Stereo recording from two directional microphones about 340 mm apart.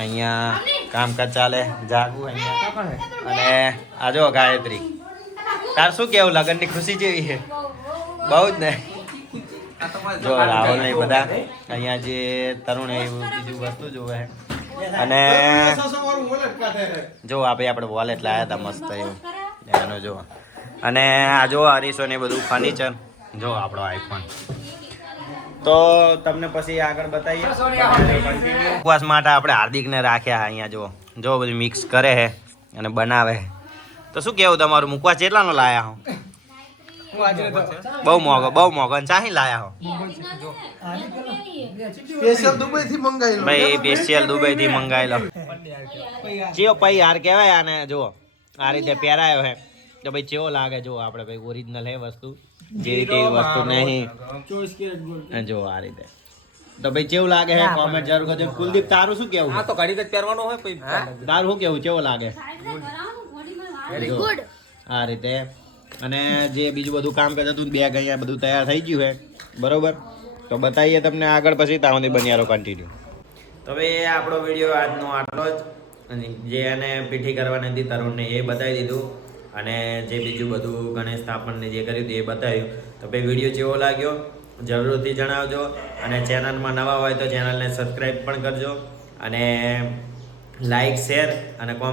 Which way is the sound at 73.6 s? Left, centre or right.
Centre.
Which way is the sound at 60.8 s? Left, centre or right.
Centre.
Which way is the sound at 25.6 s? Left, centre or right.
Centre.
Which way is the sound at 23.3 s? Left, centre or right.
Centre.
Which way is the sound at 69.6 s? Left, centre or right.
Centre.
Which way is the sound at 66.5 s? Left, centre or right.
Centre.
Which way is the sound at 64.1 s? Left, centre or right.
Centre.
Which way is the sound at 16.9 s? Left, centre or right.
Centre.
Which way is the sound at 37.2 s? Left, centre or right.
Left.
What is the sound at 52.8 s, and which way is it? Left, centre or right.
Speech, centre.